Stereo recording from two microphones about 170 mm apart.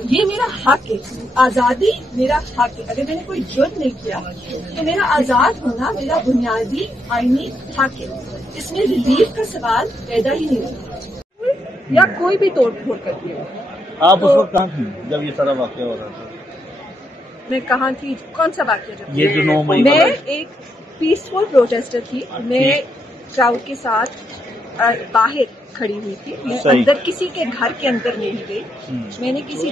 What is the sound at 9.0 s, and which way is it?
A woman's voice, centre (ahead or behind).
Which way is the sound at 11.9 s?
25° left (ahead or behind).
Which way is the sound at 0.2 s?
Centre (ahead or behind).